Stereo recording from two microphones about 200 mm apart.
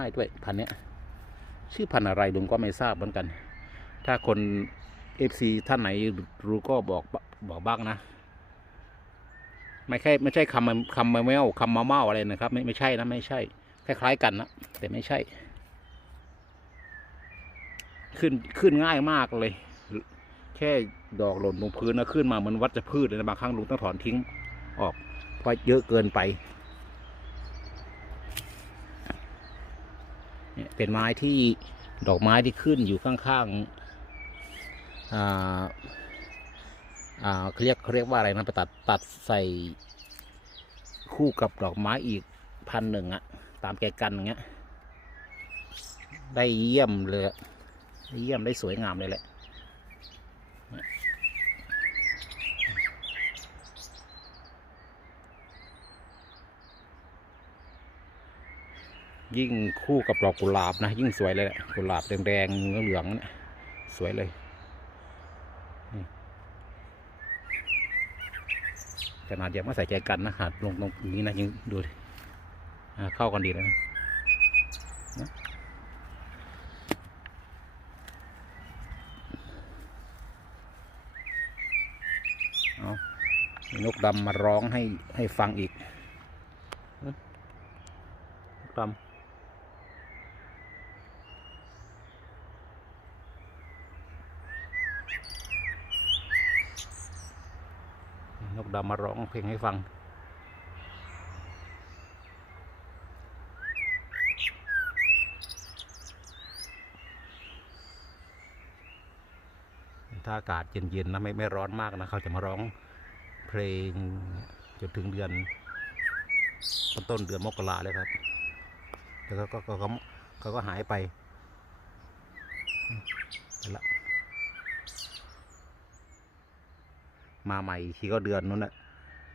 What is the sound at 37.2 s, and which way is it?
Speech, 20° left (ahead or behind).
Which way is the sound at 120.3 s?
15° right (ahead or behind).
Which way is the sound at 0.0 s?
15° left (ahead or behind).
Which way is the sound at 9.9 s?
Centre (ahead or behind).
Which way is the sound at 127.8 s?
15° right (ahead or behind).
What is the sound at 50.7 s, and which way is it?
Speech, 5° left (ahead or behind).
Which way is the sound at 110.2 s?
5° right (ahead or behind).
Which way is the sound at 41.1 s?
15° left (ahead or behind).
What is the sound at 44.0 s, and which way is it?
Speech, 10° left (ahead or behind).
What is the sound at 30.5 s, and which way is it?
Speech, 5° left (ahead or behind).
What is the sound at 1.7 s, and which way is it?
Speech, 15° left (ahead or behind).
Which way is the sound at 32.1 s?
50° left (ahead or behind).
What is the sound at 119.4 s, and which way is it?
A man's voice, centre (ahead or behind).